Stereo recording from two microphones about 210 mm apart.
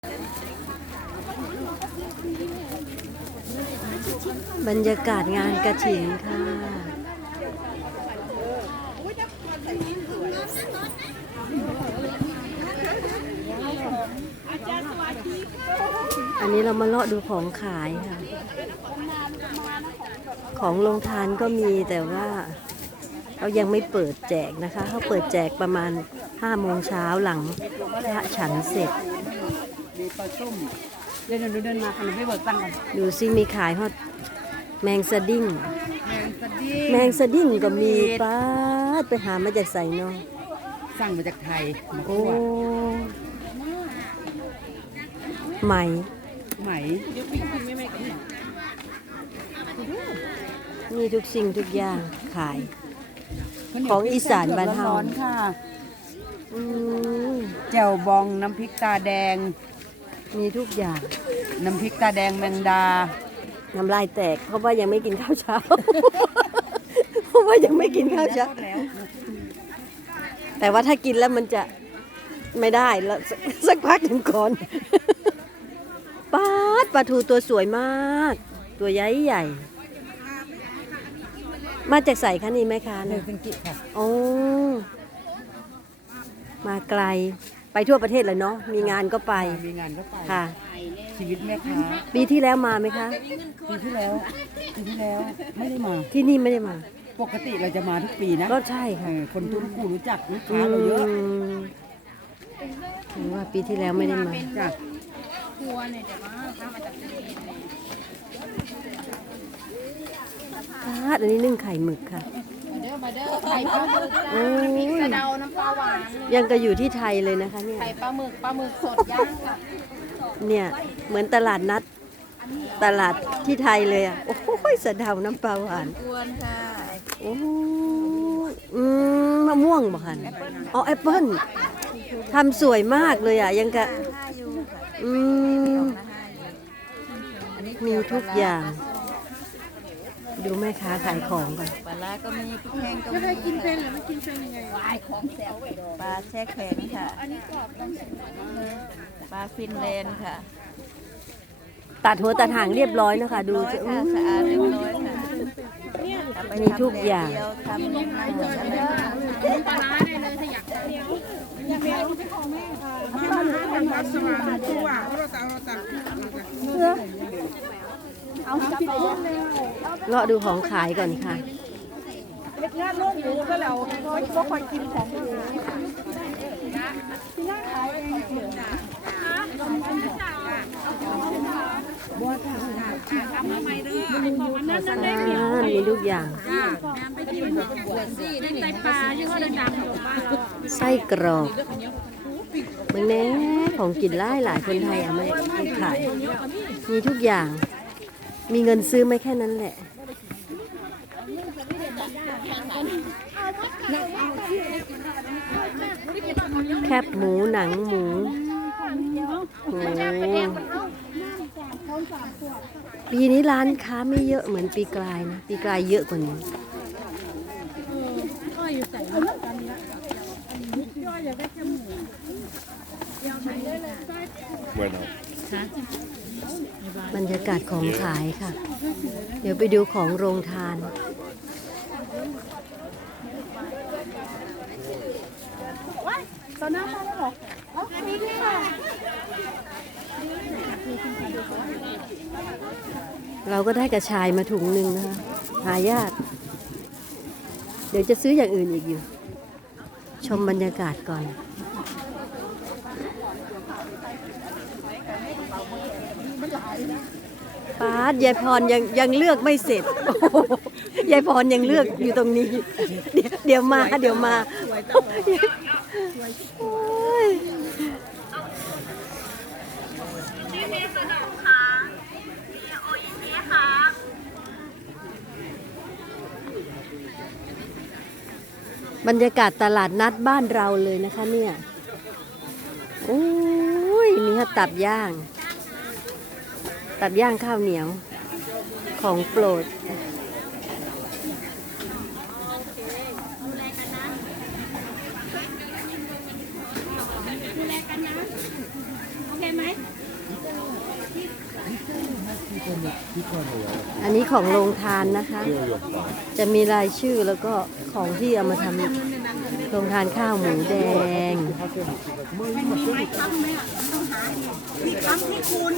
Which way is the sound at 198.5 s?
5° left (ahead or behind).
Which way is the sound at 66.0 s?
10° right (ahead or behind).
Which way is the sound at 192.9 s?
5° left (ahead or behind).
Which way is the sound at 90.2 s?
5° right (ahead or behind).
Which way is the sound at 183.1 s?
35° left (ahead or behind).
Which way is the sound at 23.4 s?
Centre (ahead or behind).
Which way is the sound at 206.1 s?
50° right (ahead or behind).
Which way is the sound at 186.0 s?
5° right (ahead or behind).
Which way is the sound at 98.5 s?
5° right (ahead or behind).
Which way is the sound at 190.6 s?
Centre (ahead or behind).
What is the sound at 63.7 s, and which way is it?
Speech, 10° right (ahead or behind).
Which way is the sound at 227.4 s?
Centre (ahead or behind).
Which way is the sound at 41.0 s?
45° right (ahead or behind).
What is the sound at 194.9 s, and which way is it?
Speech, 50° left (ahead or behind).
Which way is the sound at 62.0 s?
Centre (ahead or behind).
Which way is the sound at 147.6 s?
40° left (ahead or behind).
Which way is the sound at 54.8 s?
20° right (ahead or behind).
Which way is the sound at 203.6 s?
20° right (ahead or behind).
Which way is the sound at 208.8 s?
10° right (ahead or behind).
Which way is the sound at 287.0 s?
5° right (ahead or behind).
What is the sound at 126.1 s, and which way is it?
Speech, 15° left (ahead or behind).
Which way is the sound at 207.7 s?
30° right (ahead or behind).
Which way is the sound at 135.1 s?
Centre (ahead or behind).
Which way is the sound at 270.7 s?
40° right (ahead or behind).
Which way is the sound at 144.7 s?
50° left (ahead or behind).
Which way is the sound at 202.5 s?
25° right (ahead or behind).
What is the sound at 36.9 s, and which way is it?
Speech, 10° right (ahead or behind).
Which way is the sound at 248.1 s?
5° right (ahead or behind).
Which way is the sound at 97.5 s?
35° right (ahead or behind).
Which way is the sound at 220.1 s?
30° left (ahead or behind).